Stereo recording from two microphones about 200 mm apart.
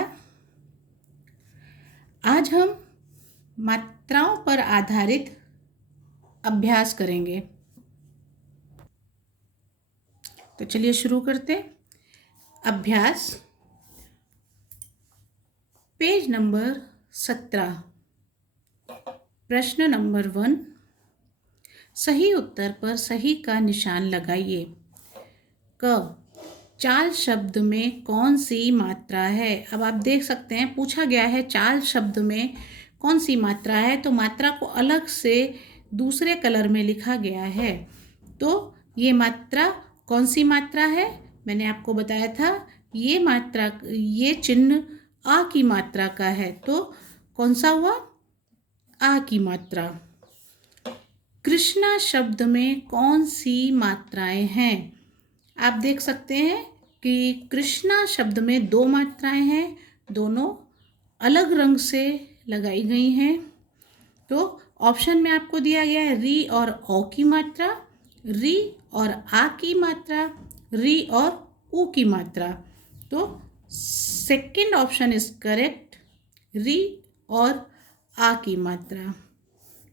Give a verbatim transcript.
आज हम मात्राओं पर आधारित अभ्यास करेंगे। तो चलिए शुरू करते। अभ्यास पेज नंबर सत्रह, प्रश्न नंबर वन, सही उत्तर पर सही का निशान लगाइए। क, चाल शब्द में कौन सी मात्रा है? अब आप देख सकते हैं पूछा गया है चाल शब्द में कौन सी मात्रा है, तो मात्रा को अलग से दूसरे कलर में लिखा गया है। तो ये मात्रा कौन सी मात्रा है? मैंने आपको बताया था ये मात्रा, ये चिन्ह आ की मात्रा का है, तो कौन सा हुआ? आ की मात्रा। कृष्णा शब्द में कौन सी मात्राएं हैं? आप देख सकते हैं कि कृष्णा शब्द में दो मात्राएं हैं, दोनों अलग रंग से लगाई गई हैं। तो ऑप्शन में आपको दिया गया है री और ओ की मात्रा, री और आ की मात्रा, री और ऊ की मात्रा। तो सेकंड ऑप्शन इज करेक्ट, री और आ की मात्रा।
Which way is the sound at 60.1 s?
50° right (ahead or behind).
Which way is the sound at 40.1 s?
50° right (ahead or behind).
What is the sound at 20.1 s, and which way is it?
Speech, 50° right (ahead or behind).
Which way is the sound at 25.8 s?
50° right (ahead or behind).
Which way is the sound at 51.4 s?
50° right (ahead or behind).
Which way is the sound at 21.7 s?
50° right (ahead or behind).